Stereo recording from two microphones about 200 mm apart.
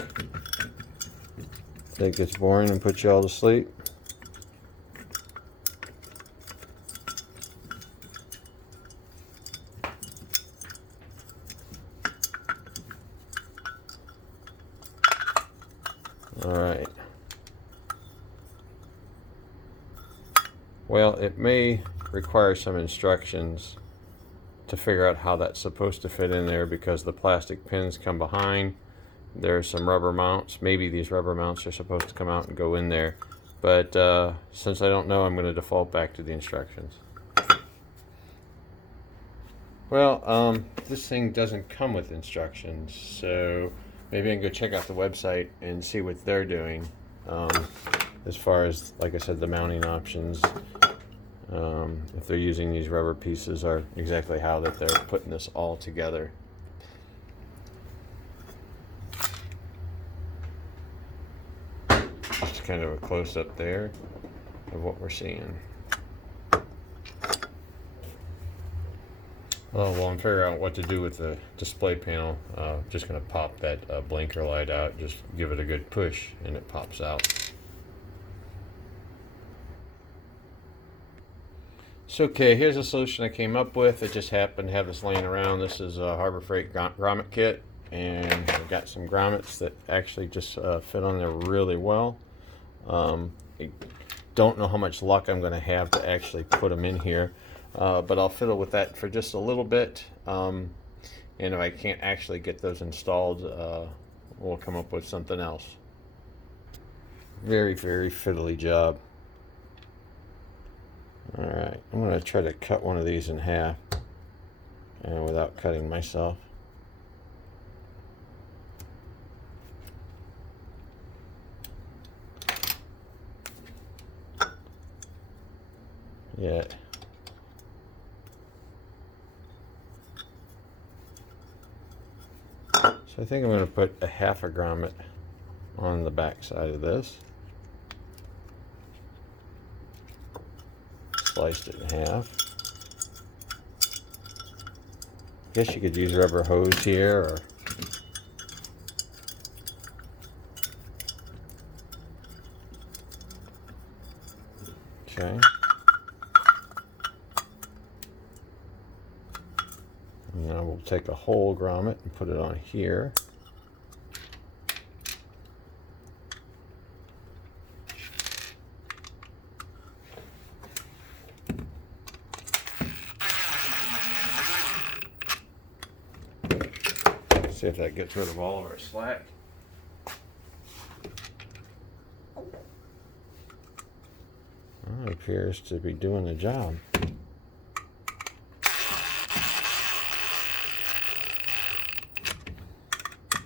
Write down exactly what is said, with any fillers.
Think it's boring and put you all to sleep? All right. Well, it may require some instructions to figure out how that's supposed to fit in there, because the plastic pins come behind. There's some rubber mounts. Maybe these rubber mounts are supposed to come out and go in there. But uh, since I don't know, I'm going to default back to the instructions. Well, um, this thing doesn't come with instructions, so maybe I can go check out the website and see what they're doing um, as far as, like I said, the mounting options. Um, if they're using these rubber pieces, or exactly how that they're putting this all together. Just kind of a close-up there of what we're seeing. Oh, well, I'm figuring out what to do with the display panel. Uh, just going to pop that uh, blinker light out, just give it a good push, and it pops out. So, okay, here's a solution I came up with. I just happened to have this laying around. This is a Harbor Freight grommet kit, and I've got some grommets that actually just uh, fit on there really well. Um, I don't know how much luck I'm going to have to actually put them in here. Uh, but I'll fiddle with that for just a little bit, um, and if I can't actually get those installed, uh, we'll come up with something else. Very, very fiddly job. Alright, I'm going to try to cut one of these in half, and without cutting myself. Yeah. So I think I'm going to put a half a grommet on the back side of this. Sliced it in half. Guess you could use rubber hose here, or okay. Now we'll take a whole grommet and put it on here. See if that gets rid of all of our slack. Well, it appears to be doing the job.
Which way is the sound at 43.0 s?
45° left (ahead or behind).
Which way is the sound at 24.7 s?
25° left (ahead or behind).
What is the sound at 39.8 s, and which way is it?
Speech, 10° left (ahead or behind).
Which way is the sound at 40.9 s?
45° left (ahead or behind).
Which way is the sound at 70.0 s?
25° left (ahead or behind).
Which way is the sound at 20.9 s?
25° left (ahead or behind).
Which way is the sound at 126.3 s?
35° left (ahead or behind).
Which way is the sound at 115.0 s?
30° left (ahead or behind).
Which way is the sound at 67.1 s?
5° left (ahead or behind).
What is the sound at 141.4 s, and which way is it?
Speech, 30° left (ahead or behind).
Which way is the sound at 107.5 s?
25° left (ahead or behind).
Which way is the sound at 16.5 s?
25° left (ahead or behind).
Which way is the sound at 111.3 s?
30° left (ahead or behind).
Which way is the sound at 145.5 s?
30° left (ahead or behind).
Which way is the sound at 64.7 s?
15° left (ahead or behind).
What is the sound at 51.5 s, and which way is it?
Speech, 25° left (ahead or behind).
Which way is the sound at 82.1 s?
30° left (ahead or behind).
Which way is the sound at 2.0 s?
30° left (ahead or behind).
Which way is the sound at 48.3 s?
30° left (ahead or behind).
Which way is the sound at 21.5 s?
25° left (ahead or behind).